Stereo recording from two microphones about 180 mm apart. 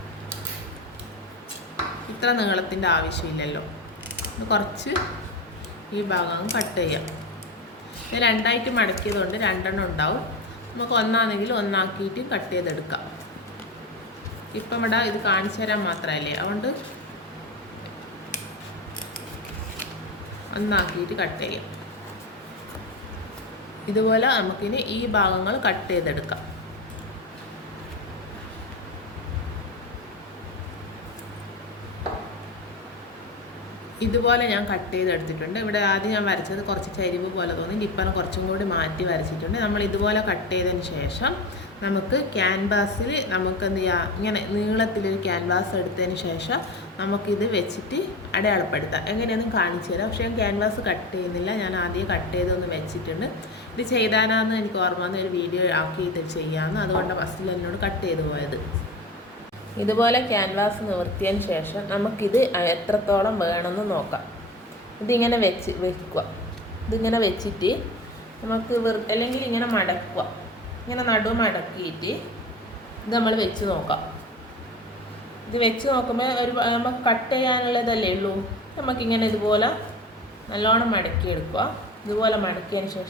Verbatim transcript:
ഇത്ര നീളത്തിൻ്റെ ആവശ്യമില്ലല്ലോ. കുറച്ച് ഈ ഭാഗം കട്ട് ചെയ്യാം. ഇത് രണ്ടായിട്ട് മടക്കിയതുകൊണ്ട് രണ്ടെണ്ണം ഉണ്ടാവും. നമുക്ക് ഒന്നാണെങ്കിൽ ഒന്നാക്കിയിട്ട് കട്ട് ചെയ്തെടുക്കാം. ഇപ്പം ഇവിടെ ഇത് കാണിച്ചു തരാൻ മാത്രമല്ലേ, അതുകൊണ്ട് ഒന്നാക്കിയിട്ട് കട്ട് ചെയ്യാം. ഇതുപോലെ നമുക്കിനി ഈ ഭാഗങ്ങൾ കട്ട് ചെയ്തെടുക്കാം. ഇതുപോലെ ഞാൻ കട്ട് ചെയ്തെടുത്തിട്ടുണ്ട്. ഇവിടെ ആദ്യം ഞാൻ വരച്ചത് കുറച്ച് ചരിവ് പോലെ തോന്നി, ഇപ്പം കുറച്ചും കൂടി മാറ്റി വരച്ചിട്ടുണ്ട്. നമ്മൾ ഇതുപോലെ കട്ട് ചെയ്തതിന് ശേഷം നമുക്ക് ക്യാൻവാസിൽ നമുക്ക് എന്ത് ചെയ്യാം, ഇങ്ങനെ നീളത്തിലൊരു ക്യാൻവാസ് എടുത്തതിന് ശേഷം നമുക്കിത് വെച്ചിട്ട് അടയാളപ്പെടുത്താം. എങ്ങനെയൊന്നും കാണിച്ചു തരാം. പക്ഷേ ഞാൻ ക്യാൻവാസ് കട്ട് ചെയ്യുന്നില്ല, ഞാൻ ആദ്യം കട്ട് ചെയ്തൊന്ന് വെച്ചിട്ടുണ്ട്. ഇത് ചെയ്താനാന്ന് എനിക്ക് ഓർമ്മ വന്ന ഒരു വീഡിയോ ആക്കിയിട്ട് ചെയ്യാമെന്ന്, അതുകൊണ്ട് ഫസ്റ്റിൽ എന്നോട് കട്ട് ചെയ്ത് പോയത്. ഇതുപോലെ ക്യാൻവാസ് നിവർത്തിയതിന് ശേഷം നമുക്കിത് എത്രത്തോളം വേണമെന്ന് നോക്കാം. ഇതിങ്ങനെ വെച്ച് വെക്കുക. ഇതിങ്ങനെ വെച്ചിട്ട് നമുക്ക് വെറു അല്ലെങ്കിൽ ഇങ്ങനെ മടക്കുക. ഇങ്ങനെ നടുവ് മടക്കിയിട്ട് ഇത് നമ്മൾ വെച്ച് നോക്കാം. ഇത് വെച്ച് നോക്കുമ്പോൾ ഒരു നമുക്ക് കട്ട് ചെയ്യാനുള്ളതല്ലേ ഉള്ളൂ. നമുക്കിങ്ങനെ ഇതുപോലെ നല്ലോണം മടക്കിയെടുക്കുക. ഇതുപോലെ മടക്കിയതിന് ശേഷം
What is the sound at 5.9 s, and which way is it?
A woman's voice, 85° left.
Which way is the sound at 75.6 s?
25° left (ahead or behind).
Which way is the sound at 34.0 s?
75° left (ahead or behind).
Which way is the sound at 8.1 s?
80° left.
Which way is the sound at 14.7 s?
75° left (ahead or behind).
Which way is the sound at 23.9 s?
70° left (ahead or behind).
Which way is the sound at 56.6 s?
75° left (ahead or behind).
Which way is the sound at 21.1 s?
70° left (ahead or behind).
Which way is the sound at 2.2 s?
70° left (ahead or behind).